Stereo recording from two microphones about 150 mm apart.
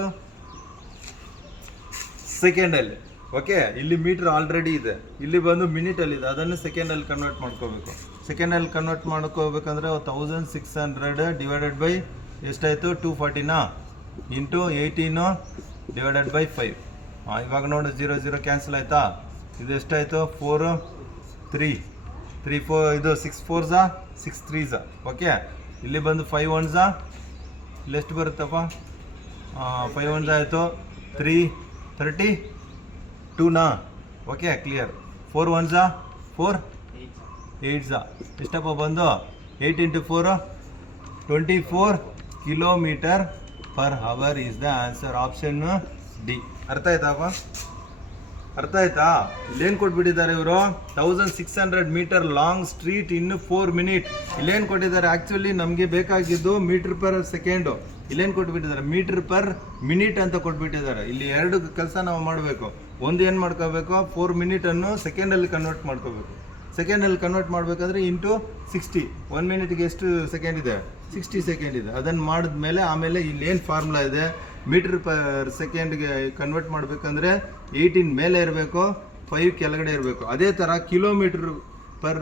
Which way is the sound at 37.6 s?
25° right (ahead or behind).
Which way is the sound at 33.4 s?
20° right (ahead or behind).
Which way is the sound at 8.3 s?
25° right (ahead or behind).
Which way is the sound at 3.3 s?
25° right (ahead or behind).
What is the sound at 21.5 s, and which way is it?
A man's voice, 25° right (ahead or behind).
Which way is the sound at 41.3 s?
20° right (ahead or behind).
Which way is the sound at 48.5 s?
15° right (ahead or behind).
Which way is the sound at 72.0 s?
25° right (ahead or behind).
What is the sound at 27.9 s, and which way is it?
A man's voice, 30° right (ahead or behind).